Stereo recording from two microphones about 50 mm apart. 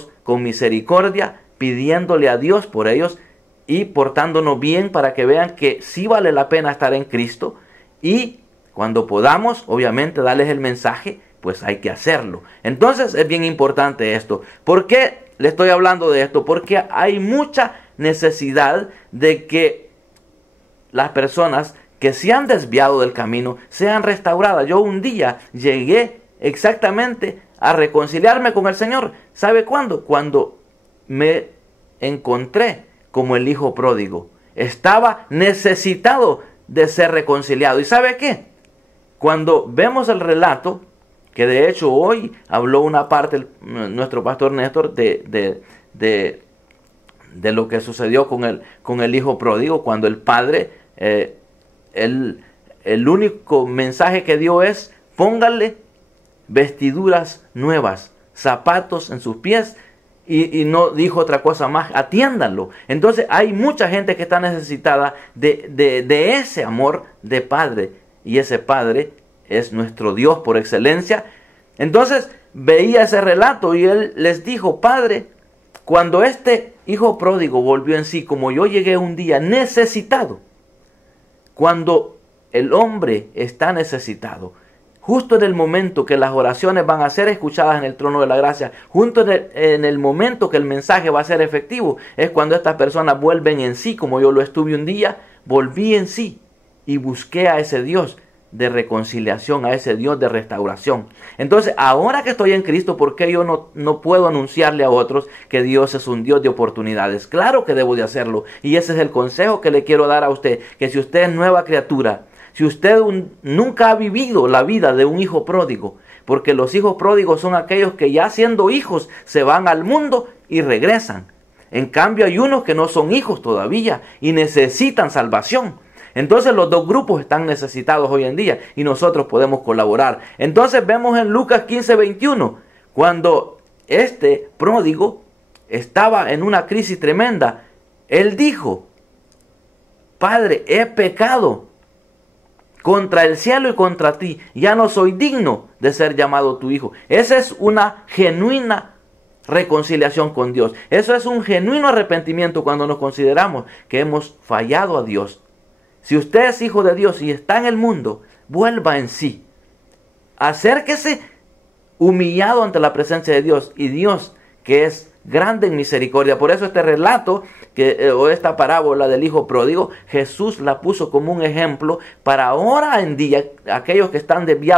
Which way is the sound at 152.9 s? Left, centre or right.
Left.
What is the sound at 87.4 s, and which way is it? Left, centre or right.
Speech, left.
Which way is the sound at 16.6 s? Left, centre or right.
Left.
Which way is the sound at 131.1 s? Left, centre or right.
Left.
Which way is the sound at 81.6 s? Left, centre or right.
Left.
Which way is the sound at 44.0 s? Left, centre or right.
Left.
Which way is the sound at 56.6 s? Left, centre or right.
Left.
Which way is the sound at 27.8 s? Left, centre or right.
Left.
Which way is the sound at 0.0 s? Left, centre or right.
Left.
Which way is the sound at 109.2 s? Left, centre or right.
Left.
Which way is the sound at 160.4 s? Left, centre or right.
Left.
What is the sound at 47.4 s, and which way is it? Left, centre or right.
A man's voice, left.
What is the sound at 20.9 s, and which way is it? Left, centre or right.
Speech, left.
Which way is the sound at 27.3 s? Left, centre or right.
Left.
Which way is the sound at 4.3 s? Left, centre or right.
Left.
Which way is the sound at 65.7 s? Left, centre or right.
Left.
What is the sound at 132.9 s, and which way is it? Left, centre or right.
A man's voice, left.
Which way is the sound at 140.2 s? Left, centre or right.
Left.